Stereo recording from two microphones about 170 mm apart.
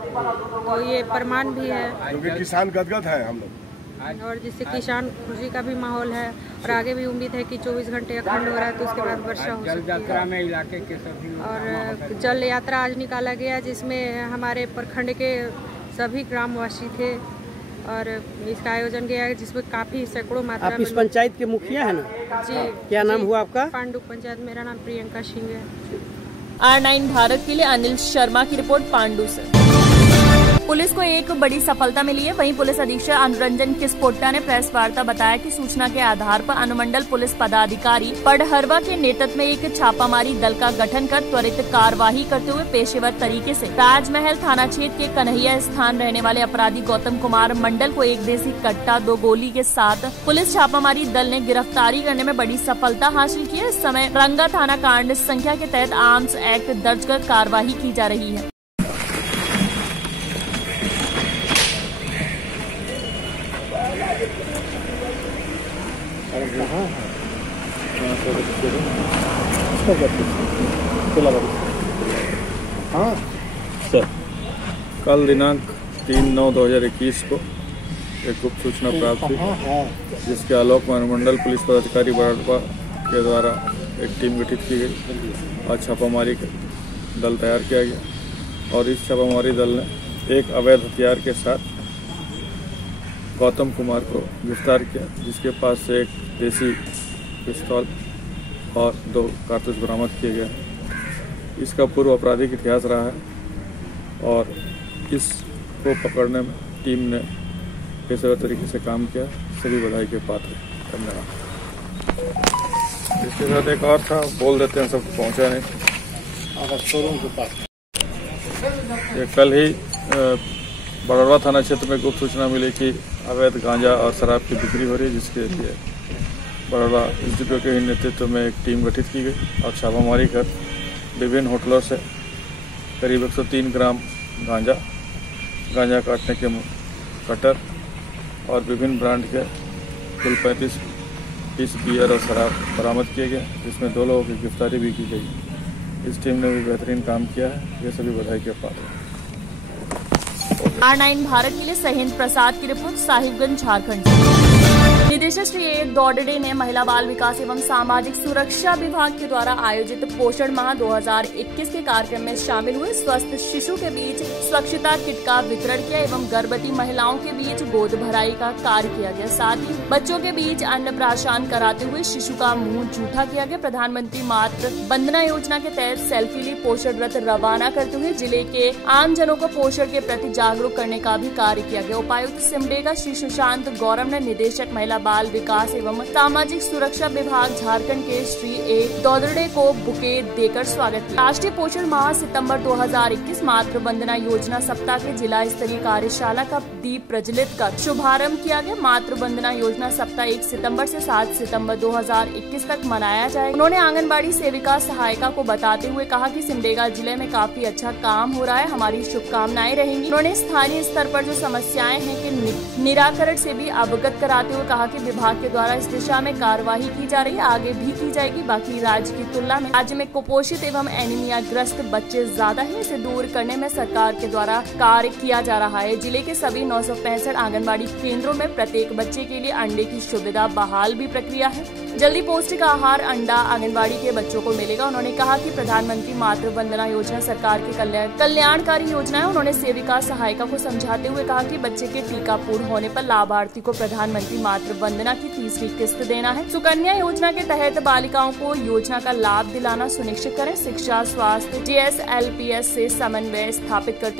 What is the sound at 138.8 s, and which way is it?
Speech, 25° left (ahead or behind).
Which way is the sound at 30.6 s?
10° right (ahead or behind).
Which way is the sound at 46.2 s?
20° right (ahead or behind).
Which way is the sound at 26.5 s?
30° right (ahead or behind).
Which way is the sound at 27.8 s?
Centre (ahead or behind).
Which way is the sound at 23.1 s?
Centre (ahead or behind).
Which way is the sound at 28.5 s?
25° right (ahead or behind).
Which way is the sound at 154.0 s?
Centre (ahead or behind).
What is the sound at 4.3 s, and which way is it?
Speech, centre (ahead or behind).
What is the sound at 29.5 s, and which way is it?
Music, centre (ahead or behind).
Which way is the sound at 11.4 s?
5° right (ahead or behind).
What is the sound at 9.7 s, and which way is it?
Speech, 65° left (ahead or behind).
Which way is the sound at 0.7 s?
Centre (ahead or behind).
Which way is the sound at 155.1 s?
15° right (ahead or behind).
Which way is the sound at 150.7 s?
20° right (ahead or behind).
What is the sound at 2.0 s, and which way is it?
Speech, 75° left (ahead or behind).